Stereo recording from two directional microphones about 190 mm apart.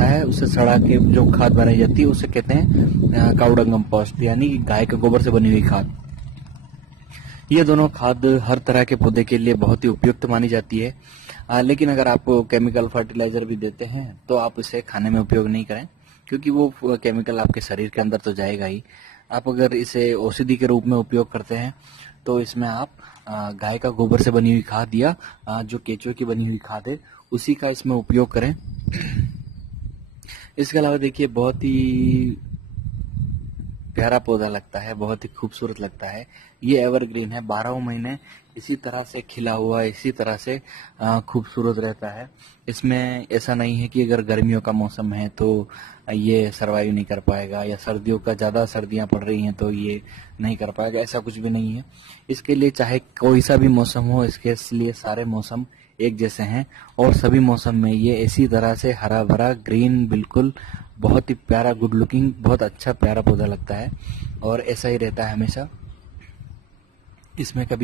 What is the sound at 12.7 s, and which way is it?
Speech, 30° right (ahead or behind).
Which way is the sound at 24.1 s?
45° right (ahead or behind).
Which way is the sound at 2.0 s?
40° right (ahead or behind).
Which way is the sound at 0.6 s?
40° right (ahead or behind).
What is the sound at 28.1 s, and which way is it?
Speech, 45° right (ahead or behind).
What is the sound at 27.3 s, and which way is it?
A man's voice, 35° right (ahead or behind).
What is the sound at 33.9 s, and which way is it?
A man's voice, 45° right (ahead or behind).